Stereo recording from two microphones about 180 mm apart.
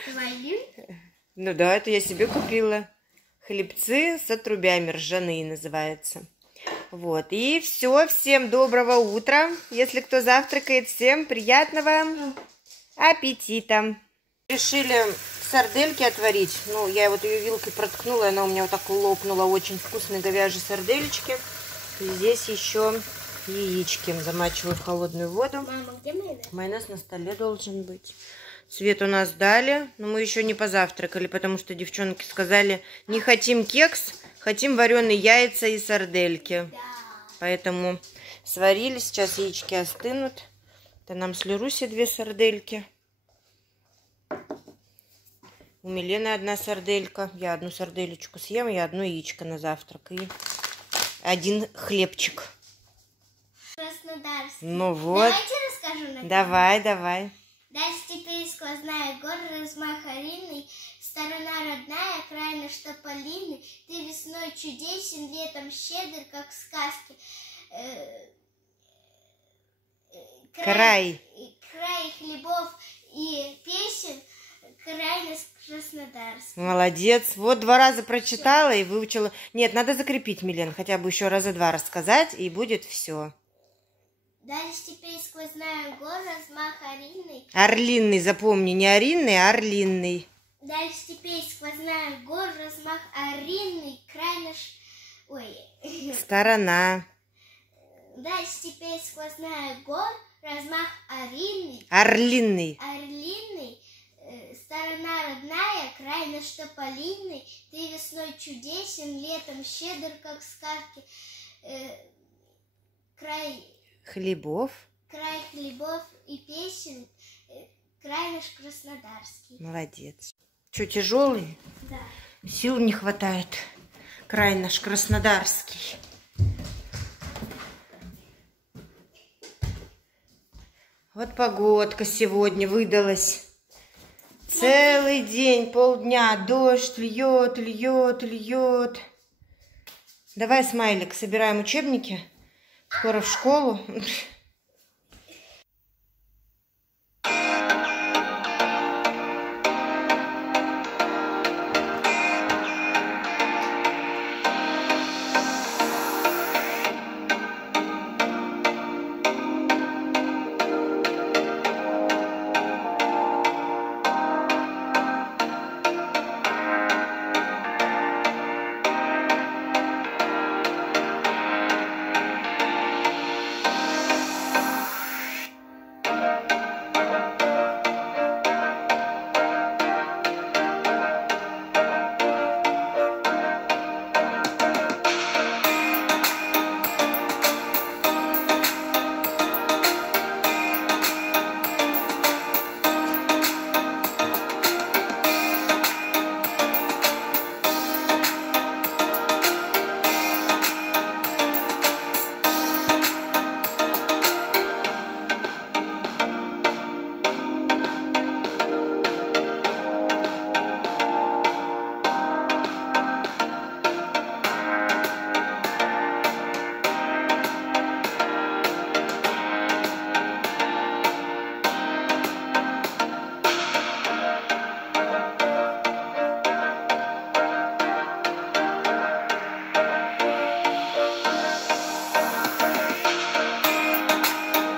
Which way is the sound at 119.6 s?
Centre (ahead or behind).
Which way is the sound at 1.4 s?
5° left (ahead or behind).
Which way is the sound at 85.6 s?
Centre (ahead or behind).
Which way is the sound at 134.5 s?
5° left (ahead or behind).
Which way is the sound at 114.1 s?
Centre (ahead or behind).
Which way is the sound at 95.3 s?
10° left (ahead or behind).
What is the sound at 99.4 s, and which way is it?
A child's voice, 10° left (ahead or behind).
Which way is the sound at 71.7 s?
15° left (ahead or behind).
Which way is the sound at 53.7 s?
15° left (ahead or behind).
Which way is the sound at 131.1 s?
5° left (ahead or behind).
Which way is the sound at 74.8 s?
10° left (ahead or behind).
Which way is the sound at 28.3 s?
5° left (ahead or behind).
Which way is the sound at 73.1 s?
10° left (ahead or behind).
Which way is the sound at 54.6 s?
Centre (ahead or behind).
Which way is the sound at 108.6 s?
15° left (ahead or behind).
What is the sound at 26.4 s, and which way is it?
Speech, 15° left (ahead or behind).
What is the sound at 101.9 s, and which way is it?
Speech, centre (ahead or behind).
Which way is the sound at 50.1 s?
15° left (ahead or behind).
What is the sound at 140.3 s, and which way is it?
Speech, 5° left (ahead or behind).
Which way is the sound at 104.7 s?
15° left (ahead or behind).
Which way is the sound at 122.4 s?
10° left (ahead or behind).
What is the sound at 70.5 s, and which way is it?
Speech, 5° left (ahead or behind).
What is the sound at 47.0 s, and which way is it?
Speech, centre (ahead or behind).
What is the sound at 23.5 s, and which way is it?
Speech, centre (ahead or behind).